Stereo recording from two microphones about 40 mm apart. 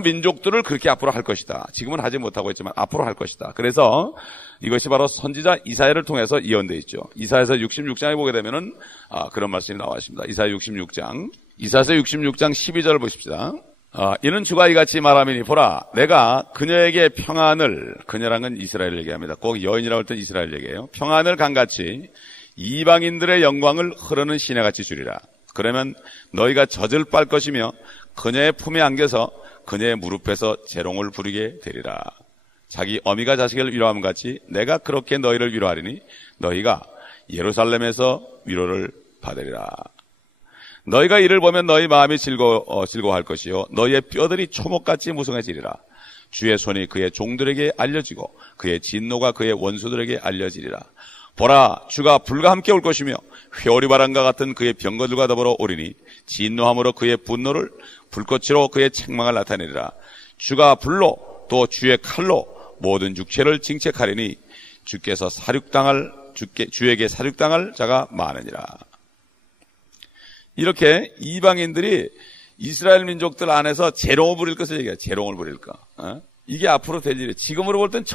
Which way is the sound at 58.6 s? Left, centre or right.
Left.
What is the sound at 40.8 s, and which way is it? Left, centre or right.
A man's voice, left.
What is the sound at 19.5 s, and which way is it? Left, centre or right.
A man's voice, left.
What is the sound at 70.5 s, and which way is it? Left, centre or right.
A man's voice, left.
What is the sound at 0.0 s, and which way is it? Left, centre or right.
A man's voice, left.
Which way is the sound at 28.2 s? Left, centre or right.
Left.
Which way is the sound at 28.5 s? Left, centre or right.
Left.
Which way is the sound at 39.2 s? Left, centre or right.
Left.